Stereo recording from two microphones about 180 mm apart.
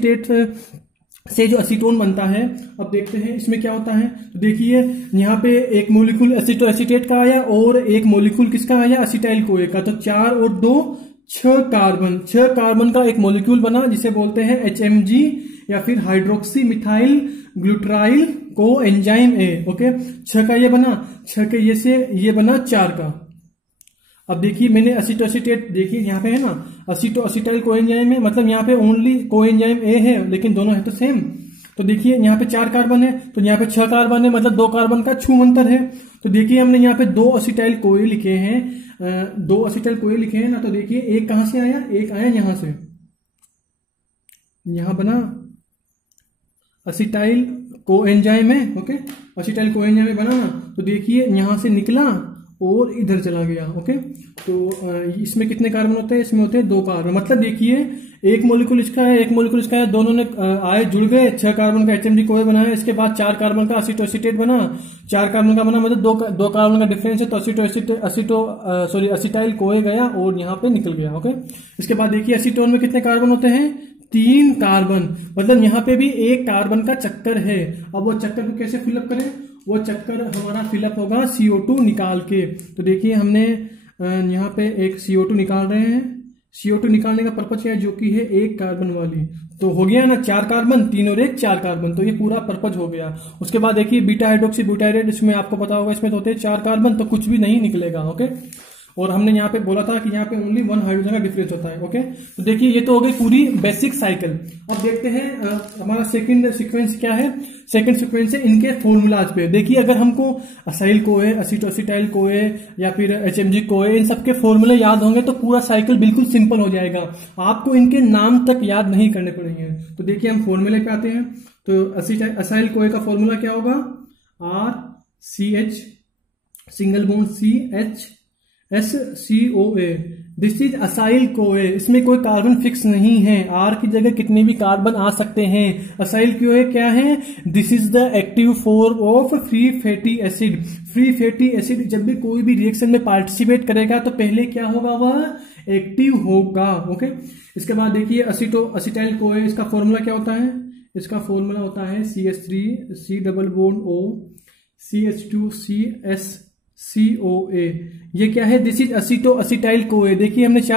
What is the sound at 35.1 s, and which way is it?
Speech, 50° left (ahead or behind).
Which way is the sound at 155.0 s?
60° left (ahead or behind).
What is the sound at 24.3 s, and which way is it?
Speech, 50° left (ahead or behind).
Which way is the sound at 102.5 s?
35° left (ahead or behind).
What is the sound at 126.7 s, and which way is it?
Speech, 60° left (ahead or behind).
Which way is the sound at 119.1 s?
55° left (ahead or behind).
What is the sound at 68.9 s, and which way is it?
Speech, 30° left (ahead or behind).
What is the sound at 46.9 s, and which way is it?
Speech, 55° left (ahead or behind).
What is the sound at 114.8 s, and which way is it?
Speech, 35° left (ahead or behind).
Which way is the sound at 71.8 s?
45° left (ahead or behind).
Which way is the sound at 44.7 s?
60° left (ahead or behind).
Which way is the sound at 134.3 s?
30° left (ahead or behind).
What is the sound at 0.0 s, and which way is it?
Speech, 55° left (ahead or behind).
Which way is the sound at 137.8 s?
45° left (ahead or behind).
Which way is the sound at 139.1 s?
50° left (ahead or behind).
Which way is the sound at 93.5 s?
35° left (ahead or behind).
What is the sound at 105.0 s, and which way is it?
Speech, 55° left (ahead or behind).